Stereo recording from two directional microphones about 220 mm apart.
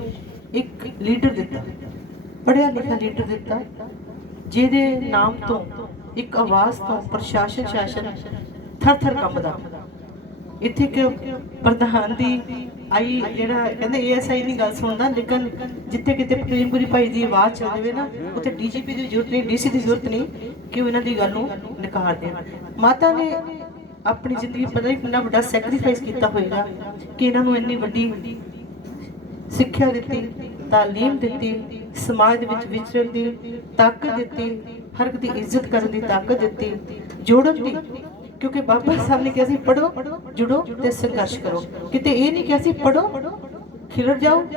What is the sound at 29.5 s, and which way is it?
A woman's voice, 50° left (ahead or behind).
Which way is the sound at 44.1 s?
50° left (ahead or behind).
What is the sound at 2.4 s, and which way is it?
Speech, 50° left (ahead or behind).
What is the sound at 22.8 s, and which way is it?
A woman's voice, 50° left (ahead or behind).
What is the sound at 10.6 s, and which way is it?
Speech, 50° left (ahead or behind).